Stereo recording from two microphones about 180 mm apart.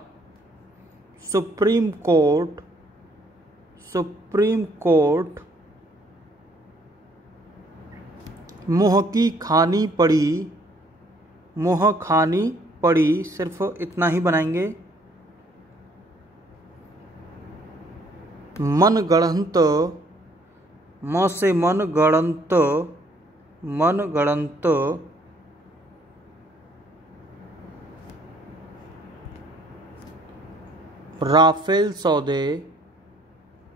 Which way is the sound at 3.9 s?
15° right (ahead or behind).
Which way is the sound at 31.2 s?
25° right (ahead or behind).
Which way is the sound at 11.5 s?
20° right (ahead or behind).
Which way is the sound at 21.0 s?
15° right (ahead or behind).